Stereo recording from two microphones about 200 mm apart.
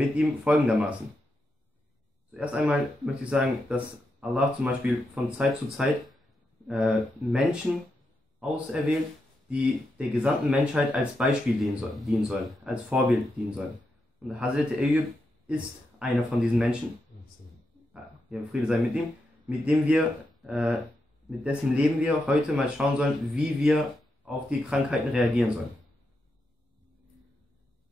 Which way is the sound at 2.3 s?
5° right (ahead or behind).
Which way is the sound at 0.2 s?
5° right (ahead or behind).